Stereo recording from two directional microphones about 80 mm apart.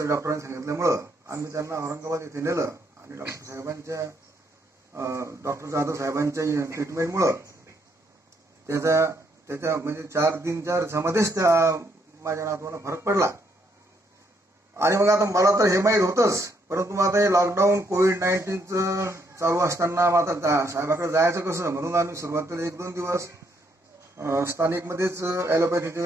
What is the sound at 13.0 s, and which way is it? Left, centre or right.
A man's voice, right.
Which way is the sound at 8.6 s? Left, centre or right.
Right.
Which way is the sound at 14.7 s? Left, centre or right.
Right.